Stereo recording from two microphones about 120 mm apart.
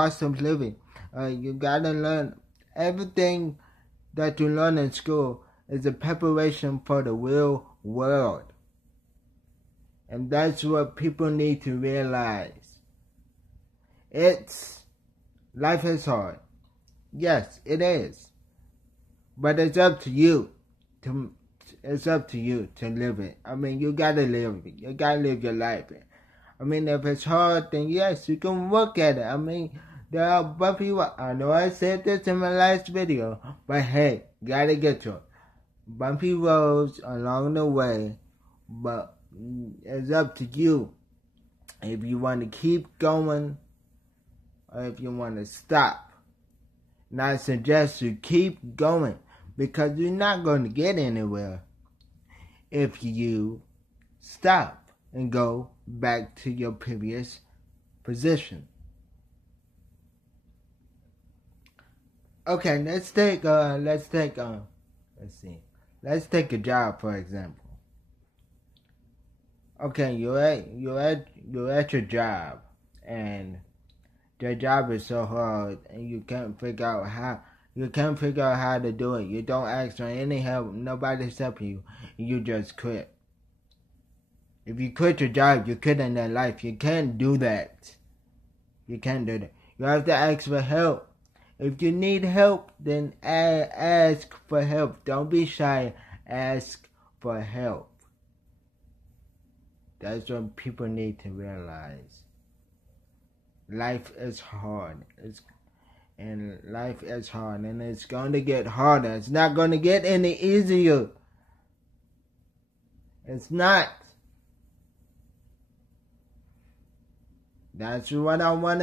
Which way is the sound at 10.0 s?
15° right (ahead or behind).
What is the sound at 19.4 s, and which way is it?
Speech, 15° right (ahead or behind).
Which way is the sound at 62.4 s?
5° right (ahead or behind).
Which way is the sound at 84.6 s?
10° right (ahead or behind).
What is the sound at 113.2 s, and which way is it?
Speech, 20° right (ahead or behind).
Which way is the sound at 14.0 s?
20° right (ahead or behind).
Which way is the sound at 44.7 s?
20° right (ahead or behind).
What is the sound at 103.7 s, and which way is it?
Speech, 15° right (ahead or behind).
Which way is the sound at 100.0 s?
15° right (ahead or behind).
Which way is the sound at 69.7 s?
5° right (ahead or behind).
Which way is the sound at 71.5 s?
15° right (ahead or behind).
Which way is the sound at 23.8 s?
20° right (ahead or behind).